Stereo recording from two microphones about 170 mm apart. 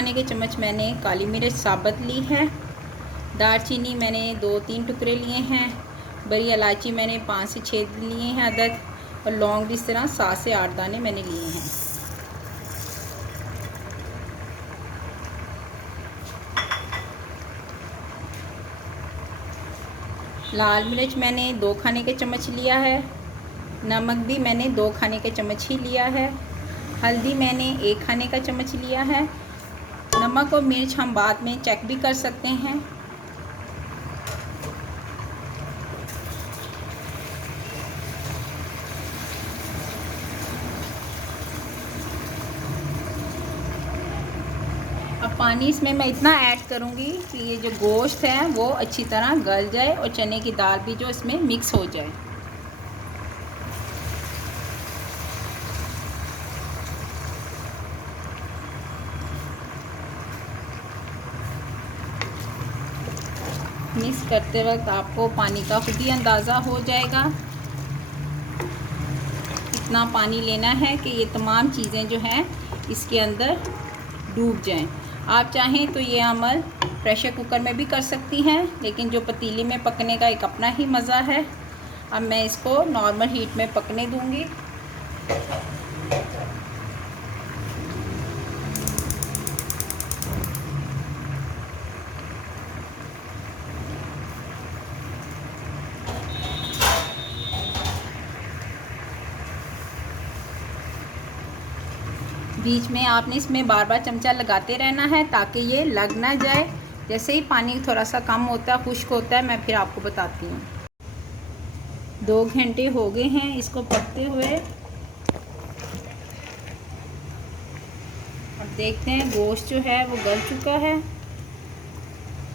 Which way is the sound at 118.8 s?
45° right (ahead or behind).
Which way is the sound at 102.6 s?
20° right (ahead or behind).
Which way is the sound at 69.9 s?
30° right (ahead or behind).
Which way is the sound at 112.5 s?
25° right (ahead or behind).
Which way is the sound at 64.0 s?
30° right (ahead or behind).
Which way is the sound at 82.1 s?
30° right (ahead or behind).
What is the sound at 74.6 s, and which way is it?
A woman's voice, 35° right (ahead or behind).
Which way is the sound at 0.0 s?
25° right (ahead or behind).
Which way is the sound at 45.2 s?
30° right (ahead or behind).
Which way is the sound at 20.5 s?
25° right (ahead or behind).